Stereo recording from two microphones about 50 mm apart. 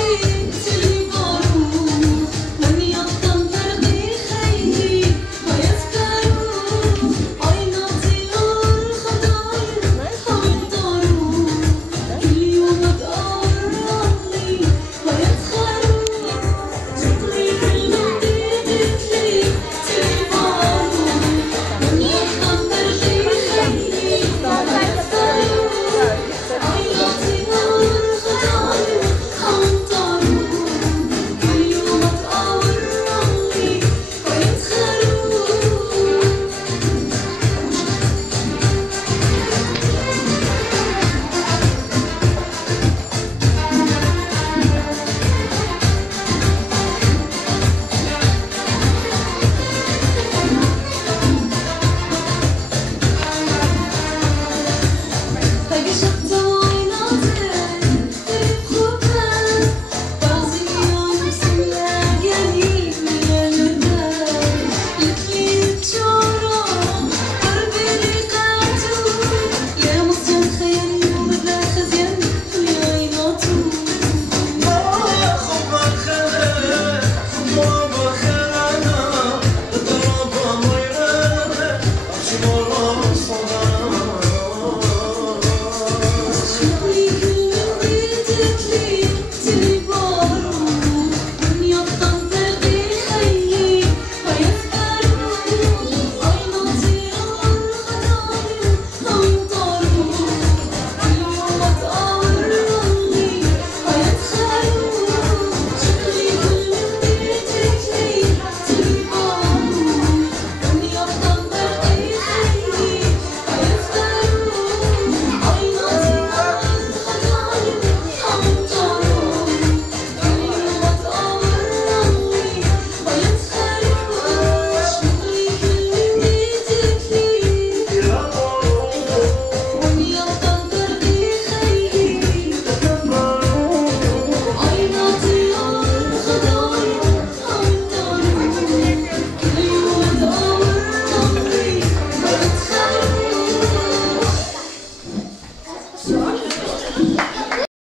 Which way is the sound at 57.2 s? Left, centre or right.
Centre.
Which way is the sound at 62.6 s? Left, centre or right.
Right.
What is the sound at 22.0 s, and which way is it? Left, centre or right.
Music, left.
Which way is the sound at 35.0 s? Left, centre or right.
Left.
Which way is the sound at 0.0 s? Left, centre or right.
Centre.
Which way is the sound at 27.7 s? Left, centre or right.
Left.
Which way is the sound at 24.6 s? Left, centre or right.
Left.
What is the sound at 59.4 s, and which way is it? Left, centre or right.
Music, centre.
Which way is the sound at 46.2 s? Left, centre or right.
Right.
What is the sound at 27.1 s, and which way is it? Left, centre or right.
Music, centre.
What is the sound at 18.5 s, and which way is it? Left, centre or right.
Music, left.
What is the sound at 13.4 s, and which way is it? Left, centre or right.
Music, centre.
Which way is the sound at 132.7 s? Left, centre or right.
Right.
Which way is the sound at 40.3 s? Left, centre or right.
Centre.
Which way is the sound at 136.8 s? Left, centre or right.
Centre.